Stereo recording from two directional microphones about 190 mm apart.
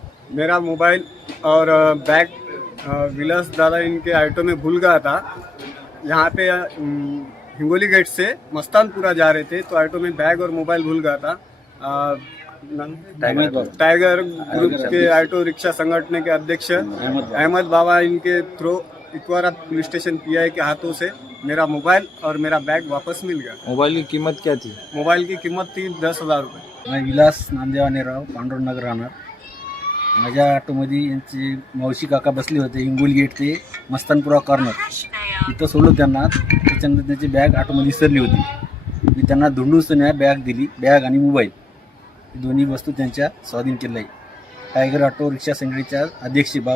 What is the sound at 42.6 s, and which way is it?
Speech, 5° right (ahead or behind).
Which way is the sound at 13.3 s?
20° right (ahead or behind).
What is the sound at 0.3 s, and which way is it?
A man's voice, 5° right (ahead or behind).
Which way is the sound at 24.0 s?
20° left (ahead or behind).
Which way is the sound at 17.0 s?
15° right (ahead or behind).